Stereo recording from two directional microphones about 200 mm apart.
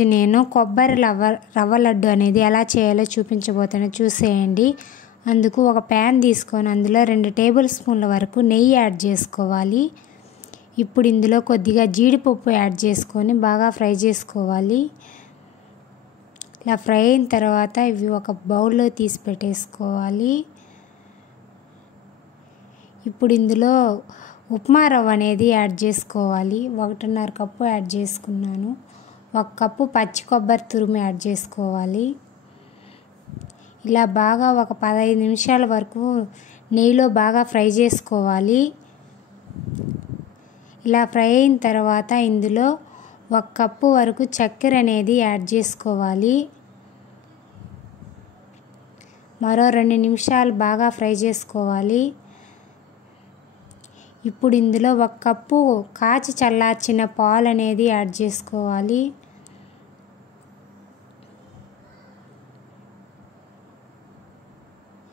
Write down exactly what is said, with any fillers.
నేను కొబ్బరి రవ్వ రవ్వ లడ్డు అనేది ఎలా చేయాలో చూపించబోతాను, చూసేయండి. అందుకు ఒక ప్యాన్ తీసుకొని అందులో రెండు టేబుల్ స్పూన్ల వరకు నెయ్యి యాడ్ చేసుకోవాలి. ఇప్పుడు ఇందులో కొద్దిగా జీడిపప్పు యాడ్ చేసుకొని బాగా ఫ్రై చేసుకోవాలి. ఇలా ఫ్రై అయిన తర్వాత ఇవి ఒక బౌల్లో తీసి పెట్టేసుకోవాలి. ఇప్పుడు ఇందులో ఉప్మా రవ్వ అనేది యాడ్ చేసుకోవాలి. ఒకటిన్నర కప్పు యాడ్ చేసుకున్నాను. ఒక కప్పు పచ్చి కొబ్బరి తురుము యాడ్ చేసుకోవాలి. ఇలా బాగా ఒక పదహైదు నిమిషాల వరకు నెయ్యిలో బాగా ఫ్రై చేసుకోవాలి. ఇలా ఫ్రై అయిన తర్వాత ఇందులో ఒక కప్పు వరకు చక్కెర అనేది యాడ్ చేసుకోవాలి. మరో రెండు నిమిషాలు బాగా ఫ్రై చేసుకోవాలి. ఇప్పుడు ఇందులో ఒక కప్పు కాచి చల్లార్చిన పాలు అనేది యాడ్ చేసుకోవాలి.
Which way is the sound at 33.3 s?
40° left (ahead or behind).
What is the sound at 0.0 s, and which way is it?
Speech, 40° left (ahead or behind).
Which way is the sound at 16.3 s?
40° left (ahead or behind).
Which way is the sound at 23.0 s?
40° left (ahead or behind).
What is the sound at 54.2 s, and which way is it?
A woman's voice, 35° left (ahead or behind).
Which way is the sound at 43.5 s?
40° left (ahead or behind).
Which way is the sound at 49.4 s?
40° left (ahead or behind).